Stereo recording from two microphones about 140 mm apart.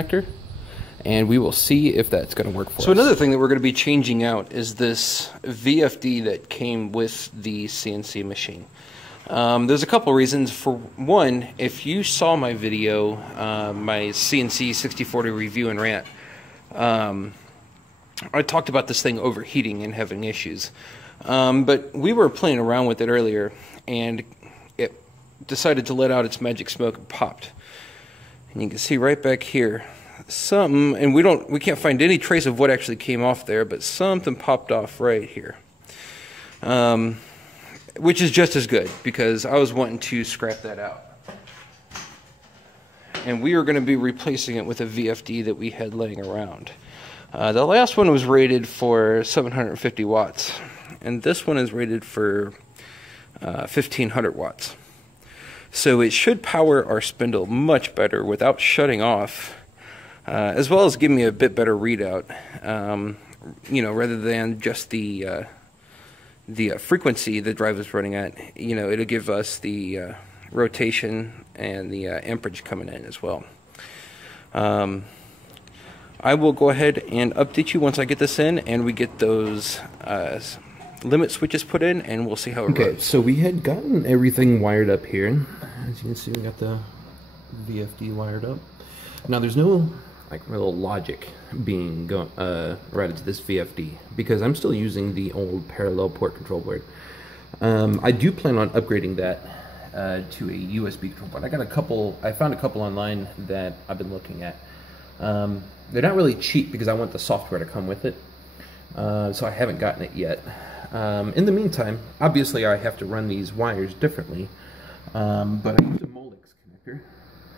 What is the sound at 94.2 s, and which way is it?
Speech, 5° right (ahead or behind).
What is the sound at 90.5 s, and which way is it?
Speech, 5° right (ahead or behind).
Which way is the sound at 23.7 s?
Centre (ahead or behind).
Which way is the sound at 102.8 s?
10° right (ahead or behind).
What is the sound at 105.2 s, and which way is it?
Speech, 10° right (ahead or behind).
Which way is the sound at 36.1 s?
Centre (ahead or behind).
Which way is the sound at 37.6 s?
5° left (ahead or behind).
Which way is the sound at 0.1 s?
10° left (ahead or behind).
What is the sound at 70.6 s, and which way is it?
A man's voice, 5° left (ahead or behind).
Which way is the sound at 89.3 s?
50° right (ahead or behind).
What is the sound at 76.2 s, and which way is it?
A man's voice, 5° left (ahead or behind).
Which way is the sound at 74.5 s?
5° left (ahead or behind).